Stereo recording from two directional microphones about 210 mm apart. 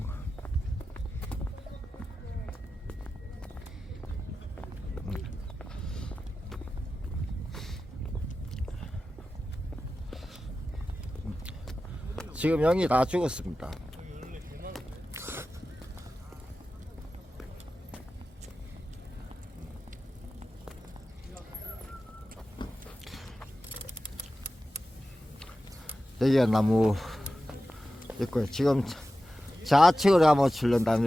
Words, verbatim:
지금 영이 다 죽었습니다. 여기가 나무 있고요. 지금 좌측으로 한번 출른다는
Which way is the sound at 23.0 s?
Centre (ahead or behind).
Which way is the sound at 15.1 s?
10° right (ahead or behind).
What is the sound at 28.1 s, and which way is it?
A man's voice, centre (ahead or behind).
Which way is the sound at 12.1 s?
5° right (ahead or behind).